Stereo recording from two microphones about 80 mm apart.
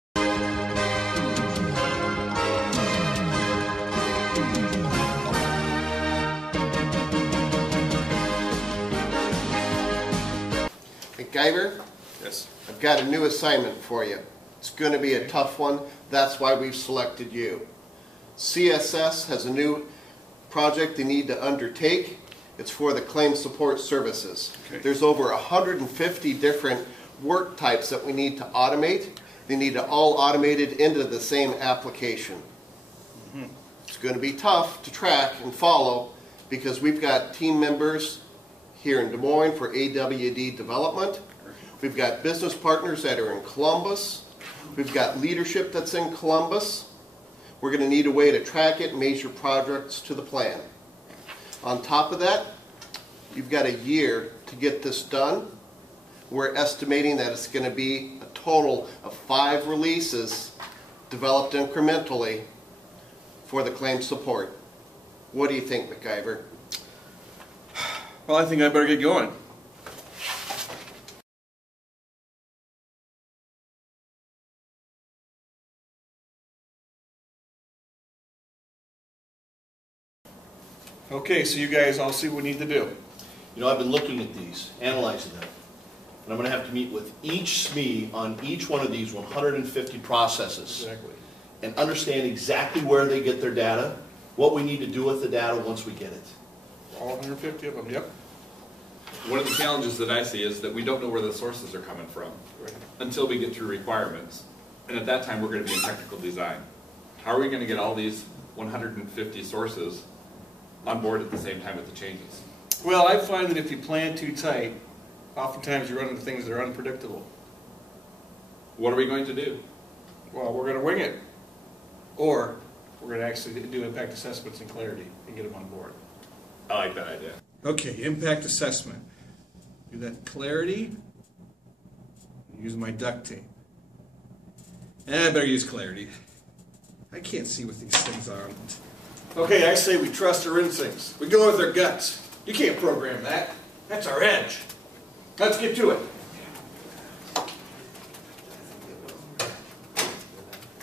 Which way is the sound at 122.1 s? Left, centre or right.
Centre.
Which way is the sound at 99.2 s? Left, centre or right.
Centre.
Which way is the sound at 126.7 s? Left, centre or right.
Centre.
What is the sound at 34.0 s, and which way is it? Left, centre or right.
A man's voice, centre.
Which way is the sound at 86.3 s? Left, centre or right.
Centre.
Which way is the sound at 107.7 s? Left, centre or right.
Centre.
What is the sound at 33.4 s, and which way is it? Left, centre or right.
Speech, centre.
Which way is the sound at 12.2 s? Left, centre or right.
Centre.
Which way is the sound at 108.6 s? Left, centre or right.
Centre.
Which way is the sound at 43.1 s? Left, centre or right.
Centre.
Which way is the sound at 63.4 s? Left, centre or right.
Centre.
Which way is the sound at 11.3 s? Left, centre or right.
Centre.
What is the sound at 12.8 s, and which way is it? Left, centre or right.
Speech, centre.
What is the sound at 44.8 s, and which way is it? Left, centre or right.
Speech, centre.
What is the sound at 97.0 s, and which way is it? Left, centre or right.
Speech, centre.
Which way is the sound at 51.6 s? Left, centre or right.
Centre.